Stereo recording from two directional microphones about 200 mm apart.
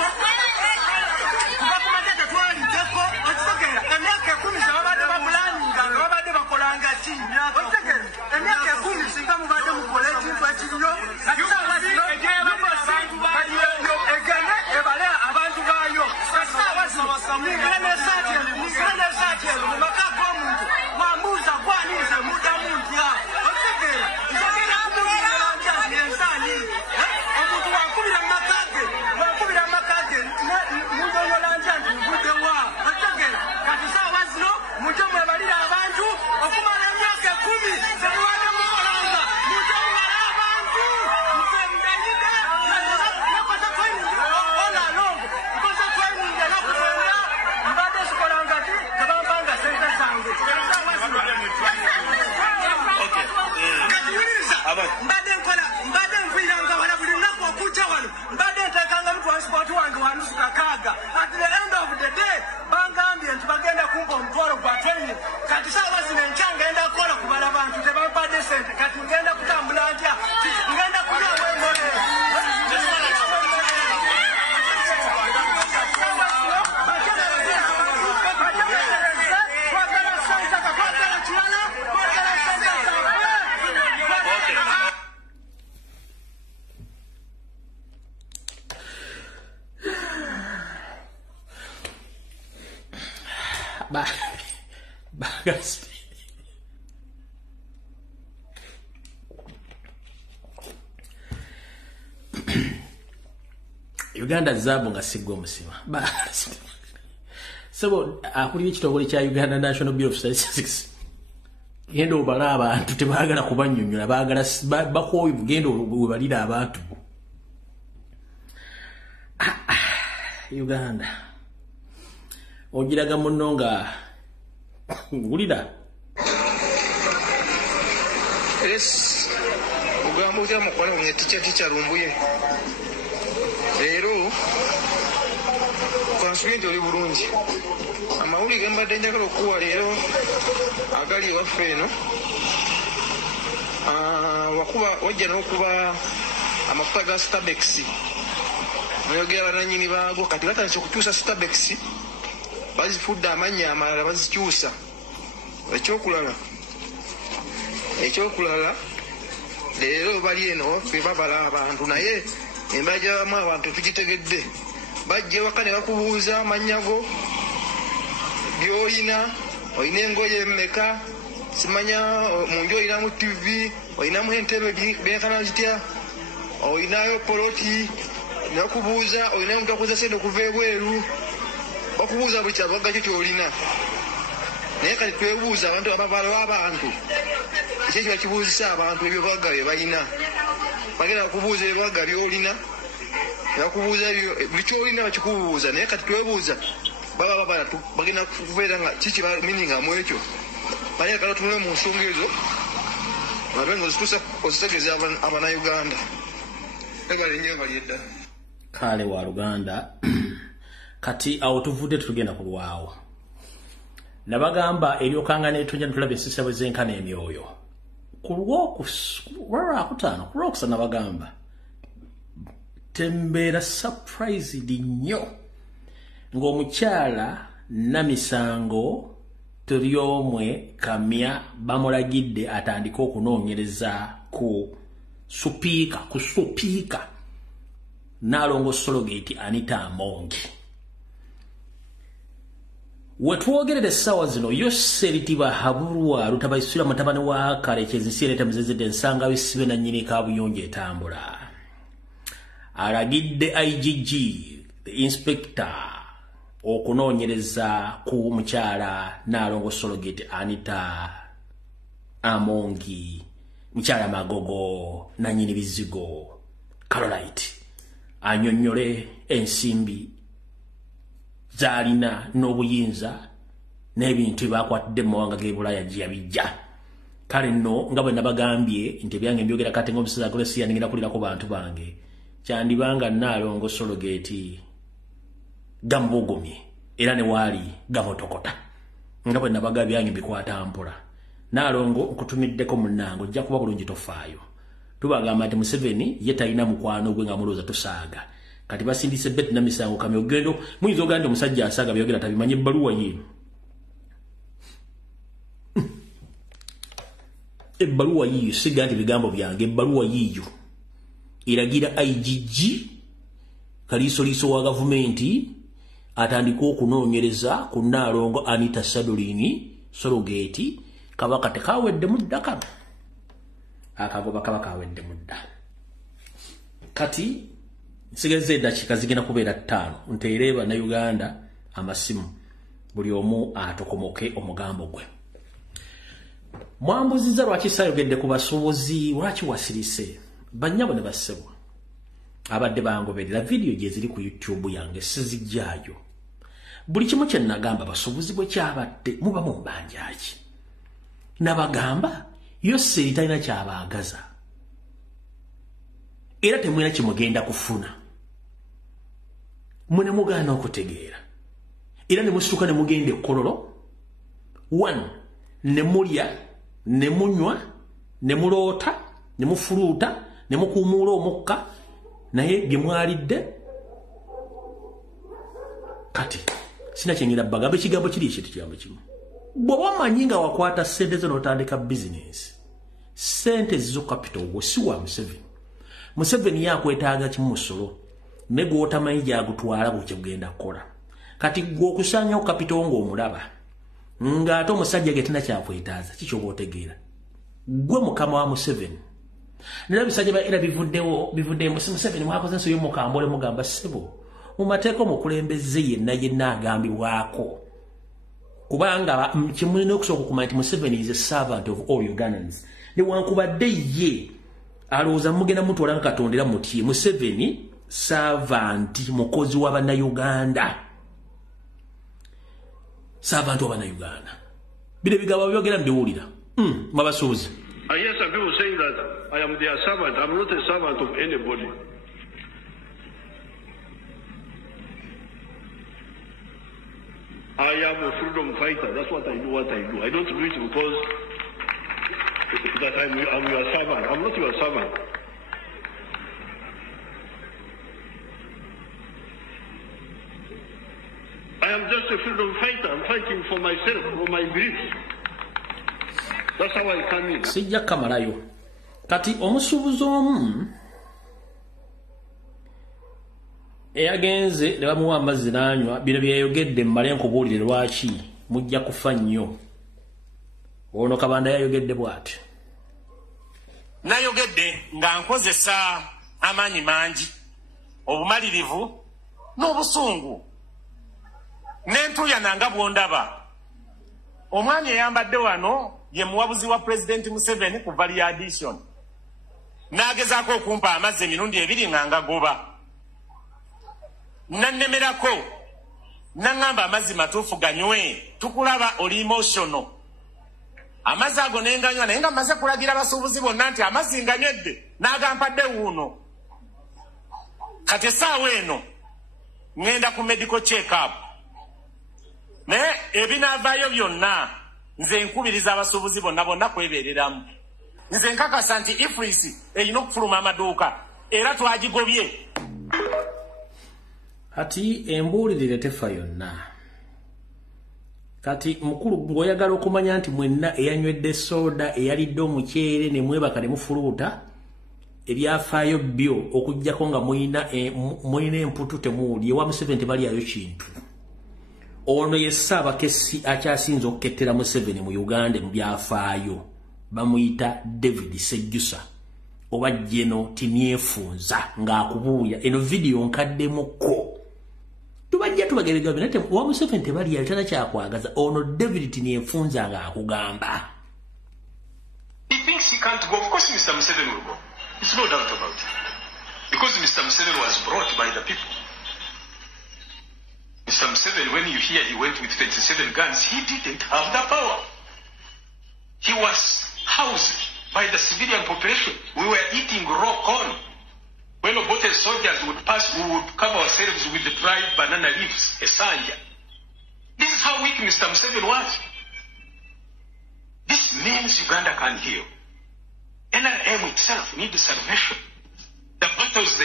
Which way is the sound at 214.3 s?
Centre (ahead or behind).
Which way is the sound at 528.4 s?
Centre (ahead or behind).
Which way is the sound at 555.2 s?
Centre (ahead or behind).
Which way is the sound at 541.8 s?
Centre (ahead or behind).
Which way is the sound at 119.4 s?
10° left (ahead or behind).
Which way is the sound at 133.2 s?
45° left (ahead or behind).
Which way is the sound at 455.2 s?
45° left (ahead or behind).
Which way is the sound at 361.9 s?
Centre (ahead or behind).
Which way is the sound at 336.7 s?
10° right (ahead or behind).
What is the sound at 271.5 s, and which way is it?
A man's voice, centre (ahead or behind).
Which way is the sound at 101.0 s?
Centre (ahead or behind).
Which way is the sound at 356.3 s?
Centre (ahead or behind).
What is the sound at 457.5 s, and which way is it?
A man's voice, centre (ahead or behind).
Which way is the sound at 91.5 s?
Centre (ahead or behind).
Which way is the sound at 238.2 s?
Centre (ahead or behind).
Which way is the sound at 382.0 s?
Centre (ahead or behind).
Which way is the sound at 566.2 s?
5° left (ahead or behind).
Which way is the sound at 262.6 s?
5° left (ahead or behind).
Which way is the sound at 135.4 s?
40° left (ahead or behind).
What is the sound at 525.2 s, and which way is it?
A man's voice, centre (ahead or behind).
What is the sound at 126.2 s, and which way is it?
Music, 55° left (ahead or behind).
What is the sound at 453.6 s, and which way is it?
A man's voice, 45° left (ahead or behind).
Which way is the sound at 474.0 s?
10° right (ahead or behind).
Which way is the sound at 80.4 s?
Centre (ahead or behind).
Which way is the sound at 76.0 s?
Centre (ahead or behind).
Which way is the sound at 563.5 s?
Centre (ahead or behind).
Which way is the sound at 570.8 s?
Centre (ahead or behind).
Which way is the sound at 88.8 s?
Centre (ahead or behind).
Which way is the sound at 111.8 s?
5° right (ahead or behind).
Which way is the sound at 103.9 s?
Centre (ahead or behind).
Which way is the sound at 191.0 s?
40° left (ahead or behind).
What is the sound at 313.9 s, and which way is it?
Speech, centre (ahead or behind).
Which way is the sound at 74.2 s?
Centre (ahead or behind).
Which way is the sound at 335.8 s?
10° right (ahead or behind).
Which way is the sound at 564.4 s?
10° left (ahead or behind).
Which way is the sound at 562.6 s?
5° right (ahead or behind).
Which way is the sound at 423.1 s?
Centre (ahead or behind).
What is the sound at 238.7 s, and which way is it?
A man's voice, centre (ahead or behind).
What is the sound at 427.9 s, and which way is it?
A man's voice, 45° left (ahead or behind).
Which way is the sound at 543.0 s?
5° left (ahead or behind).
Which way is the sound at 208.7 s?
10° left (ahead or behind).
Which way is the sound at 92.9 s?
Centre (ahead or behind).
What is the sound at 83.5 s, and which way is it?
Chatter, 35° right (ahead or behind).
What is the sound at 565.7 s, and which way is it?
Train, 5° right (ahead or behind).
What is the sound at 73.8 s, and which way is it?
Chatter, centre (ahead or behind).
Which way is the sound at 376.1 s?
Centre (ahead or behind).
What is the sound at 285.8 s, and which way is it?
A man's voice, centre (ahead or behind).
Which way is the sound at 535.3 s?
Centre (ahead or behind).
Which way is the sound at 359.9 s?
10° right (ahead or behind).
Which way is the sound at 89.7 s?
10° left (ahead or behind).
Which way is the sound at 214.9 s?
Centre (ahead or behind).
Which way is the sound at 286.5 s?
Centre (ahead or behind).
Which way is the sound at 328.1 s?
Centre (ahead or behind).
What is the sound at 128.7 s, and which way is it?
Speech, 50° left (ahead or behind).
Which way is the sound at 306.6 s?
50° left (ahead or behind).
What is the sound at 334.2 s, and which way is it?
A man's voice, centre (ahead or behind).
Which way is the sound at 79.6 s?
40° right (ahead or behind).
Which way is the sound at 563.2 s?
10° left (ahead or behind).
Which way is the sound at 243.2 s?
Centre (ahead or behind).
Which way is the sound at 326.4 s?
Centre (ahead or behind).